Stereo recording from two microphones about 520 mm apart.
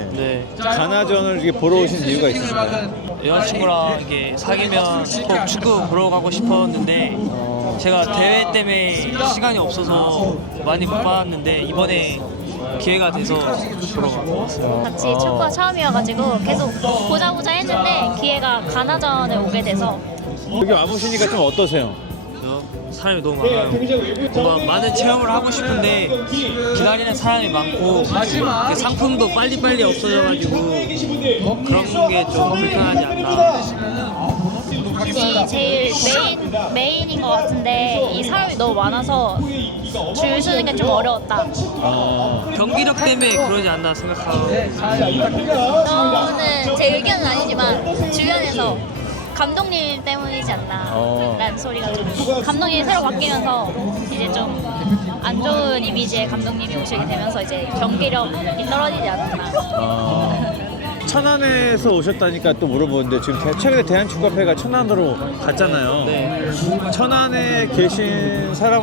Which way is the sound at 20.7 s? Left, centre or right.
Left.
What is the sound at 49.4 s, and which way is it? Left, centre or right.
A woman's voice, right.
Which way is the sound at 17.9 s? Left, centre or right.
Right.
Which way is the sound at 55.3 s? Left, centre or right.
Right.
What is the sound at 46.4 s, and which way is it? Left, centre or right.
Music, right.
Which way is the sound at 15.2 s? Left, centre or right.
Right.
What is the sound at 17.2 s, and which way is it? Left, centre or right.
Speech, right.